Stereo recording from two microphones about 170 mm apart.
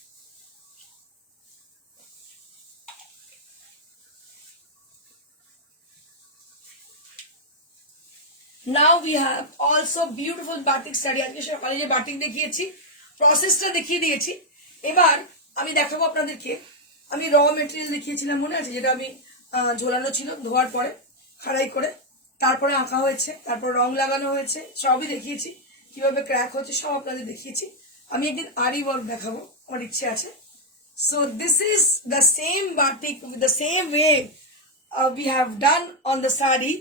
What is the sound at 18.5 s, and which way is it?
Speech, 90° left.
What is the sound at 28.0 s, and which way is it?
A woman's voice, 65° left (ahead or behind).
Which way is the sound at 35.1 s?
30° left (ahead or behind).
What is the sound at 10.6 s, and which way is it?
A woman's voice, 50° left (ahead or behind).